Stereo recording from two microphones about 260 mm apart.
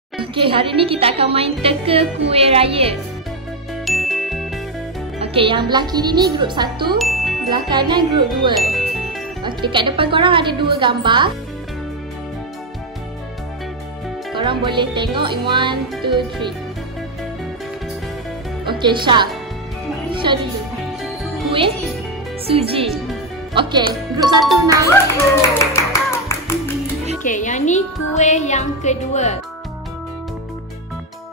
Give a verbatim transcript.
Okey, hari ni kita akan main teka kuih raya. Okey, yang belah kiri ni grup satu, belah kanan grup dua. Okey, dekat depan korang ada dua gambar. Korang boleh tengok in one, two, three. Okey, Syah. Syah dulu. Kuih suji. Okey, grup satu nak. Okey, yang ni kuih yang kedua.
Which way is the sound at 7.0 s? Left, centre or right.
Centre.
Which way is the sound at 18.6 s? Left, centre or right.
Centre.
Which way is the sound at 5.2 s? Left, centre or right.
Right.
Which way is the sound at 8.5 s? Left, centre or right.
Centre.